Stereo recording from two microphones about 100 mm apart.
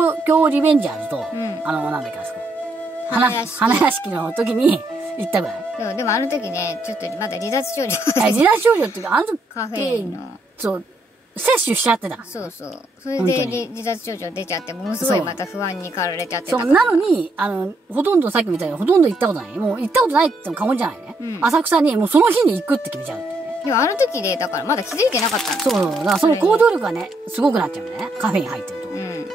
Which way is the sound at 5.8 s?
30° left (ahead or behind).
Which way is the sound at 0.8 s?
5° left (ahead or behind).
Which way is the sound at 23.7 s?
30° left (ahead or behind).